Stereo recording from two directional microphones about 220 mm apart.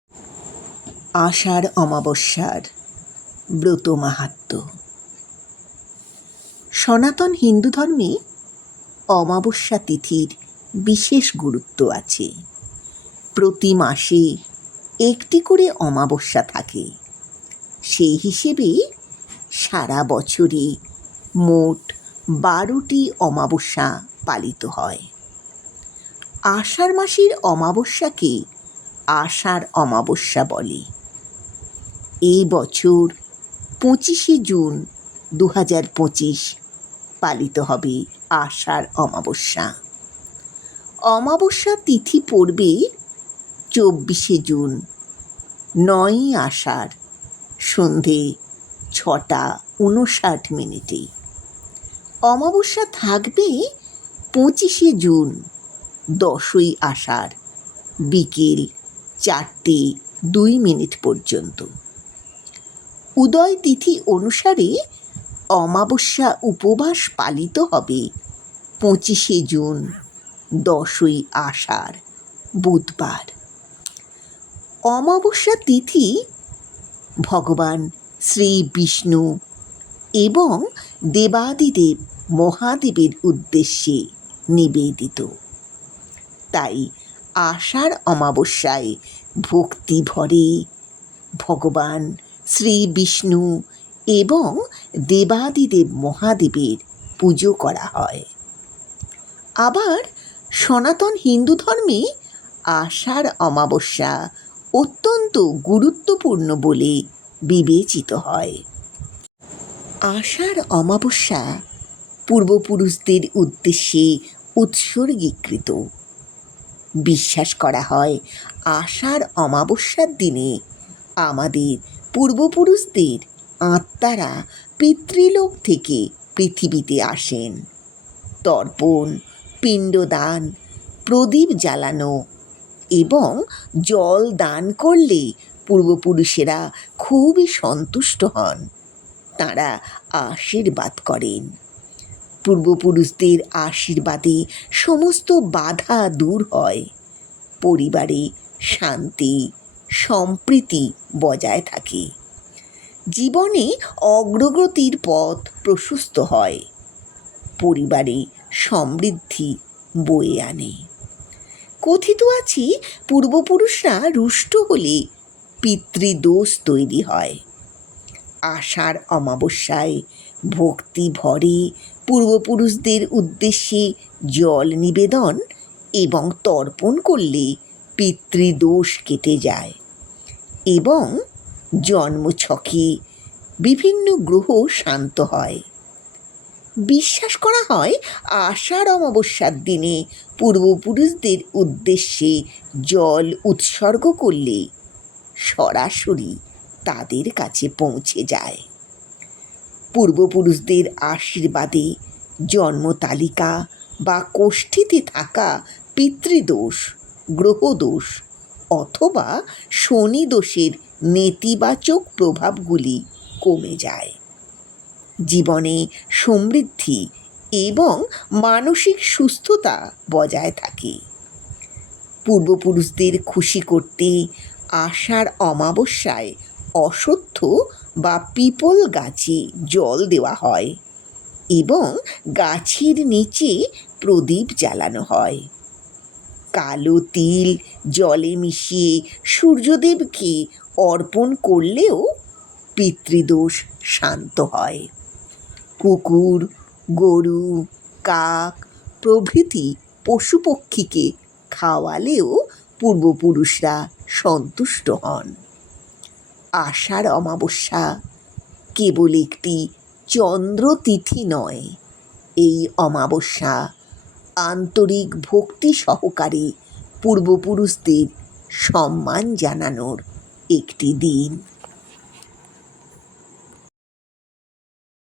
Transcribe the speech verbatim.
আষাঢ় অমাবস্যার ব্রত মাহাত্ম্য। সনাতন হিন্দু ধর্মে অমাবস্যা তিথির বিশেষ গুরুত্ব আছে। প্রতি মাসে একটি করে অমাবস্যা থাকে। সেই হিসেবে সারা বছরে মোট বারোটি অমাবস্যা পালিত হয়। আষাঢ় মাসের অমাবস্যাকে আষাঢ় অমাবস্যা বলে। এই বছর পঁচিশে জুন দু হাজার পঁচিশ পালিত হবে আষাঢ় অমাবস্যা। অমাবস্যা তিথি পড়বে চব্বিশে জুন, নয়ই আষাঢ় সন্ধে ছটা উনষাট মিনিটে। অমাবস্যা থাকবে পঁচিশে জুন, দশই আষাঢ় বিকেল চারটে দুই মিনিট পর্যন্ত। উদয় তিথি অনুসারে অমাবস্যা উপবাস পালিত হবে পঁচিশে জুন, দশই আষাঢ় বুধবার। অমাবস্যা তিথি ভগবান শ্রী বিষ্ণু এবং দেবাদিদেব মহাদেবের উদ্দেশ্যে নিবেদিত। তাই আষাঢ় অমাবস্যায় ভক্তি ভরে ভগবান শ্রী বিষ্ণু এবং দেবাদিদেব মহাদেবের পুজো করা হয়। আবার সনাতন হিন্দু ধর্মে আষাঢ় অমাবস্যা অত্যন্ত গুরুত্বপূর্ণ বলে বিবেচিত হয়। আষাঢ় অমাবস্যা পূর্বপুরুষদের উদ্দেশ্যে উৎসর্গীকৃত। বিশ্বাস করা হয় আষাঢ় অমাবস্যার দিনে আমাদের পূর্বপুরুষদের আত্মারা পিতৃলোক থেকে পৃথিবীতে আসেন। তর্পণ, পিণ্ডদান, প্রদীপ জ্বালানো এবং জল দান করলে পূর্বপুরুষেরা খুবই সন্তুষ্ট হন। তাঁরা আশীর্বাদ করেন। পূর্বপুরুষদের আশীর্বাদে সমস্ত বাধা দূর হয়। পরিবারে শান্তি সম্প্রীতি বজায় থাকে। জীবনে অগ্রগতির পথ প্রশস্ত হয়। পরিবারে সমৃদ্ধি বয়ে আনে। কথিত আছে পূর্বপুরুষরা রুষ্ট হলে পিতৃদোষ তৈরি হয়। আষাঢ় অমাবস্যায় ভক্তি ভরে পূর্বপুরুষদের উদ্দেশ্যে জল নিবেদন এবং তর্পণ করলে পিতৃদোষ কেটে যায় এবং জন্মছকে বিভিন্ন গ্রহ শান্ত হয়। বিশ্বাস করা হয় আষাঢ় অমাবস্যার দিনে পূর্বপুরুষদের উদ্দেশ্যে জল উৎসর্গ করলে সরাসরি তাদের কাছে পৌঁছে যায়। পূর্বপুরুষদের আশীর্বাদে জন্ম তালিকা বা কোষ্ঠীতে থাকা পিতৃদোষ, গ্রহদোষ অথবা শনি দোষের নেতিবাচক প্রভাবগুলি কমে যায়। জীবনে সমৃদ্ধি এবং মানসিক সুস্থতা বজায় থাকে। পূর্বপুরুষদের খুশি করতে আষাঢ় অমাবস্যায় অশ্বত্থ বা পিপল গাছে জল দেওয়া হয় এবং গাছের নিচে প্রদীপ জ্বালানো হয়। কালো তিল জলে মিশিয়ে সূর্যদেবকে অর্পণ করলেও পিতৃদোষ শান্ত হয়। কুকুর, গরু, কাক প্রভৃতি পশু পক্ষীকে খাওয়ালেও পূর্বপুরুষরা সন্তুষ্ট হন। আষাঢ় অমাবস্যা কেবল একটি চন্দ্রতিথি নয়। এই অমাবস্যা আন্তরিক ভক্তি সহকারে পূর্বপুরুষদের সম্মান জানানোর একটি দিন।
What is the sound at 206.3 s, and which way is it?
Speech, 20° left (ahead or behind).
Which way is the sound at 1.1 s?
20° left (ahead or behind).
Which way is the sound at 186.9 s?
25° left (ahead or behind).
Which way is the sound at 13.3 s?
15° left (ahead or behind).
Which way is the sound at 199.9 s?
25° left (ahead or behind).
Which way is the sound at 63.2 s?
15° left (ahead or behind).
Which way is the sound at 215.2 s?
25° left (ahead or behind).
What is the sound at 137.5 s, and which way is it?
Speech, 25° left (ahead or behind).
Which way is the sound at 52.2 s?
15° left (ahead or behind).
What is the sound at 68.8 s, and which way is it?
A woman's voice, 15° left (ahead or behind).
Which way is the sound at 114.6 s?
20° left (ahead or behind).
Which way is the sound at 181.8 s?
25° left (ahead or behind).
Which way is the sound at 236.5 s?
20° left (ahead or behind).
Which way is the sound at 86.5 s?
20° left (ahead or behind).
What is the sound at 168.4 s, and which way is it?
Speech, 25° left (ahead or behind).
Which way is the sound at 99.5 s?
20° left (ahead or behind).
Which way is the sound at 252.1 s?
15° left (ahead or behind).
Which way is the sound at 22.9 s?
15° left (ahead or behind).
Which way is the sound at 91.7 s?
20° left (ahead or behind).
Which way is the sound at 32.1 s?
15° left (ahead or behind).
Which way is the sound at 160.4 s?
25° left (ahead or behind).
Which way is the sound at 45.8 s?
15° left (ahead or behind).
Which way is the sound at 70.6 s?
15° left (ahead or behind).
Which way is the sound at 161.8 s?
30° left (ahead or behind).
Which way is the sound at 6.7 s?
15° left (ahead or behind).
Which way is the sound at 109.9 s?
30° left (ahead or behind).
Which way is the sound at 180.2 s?
25° left (ahead or behind).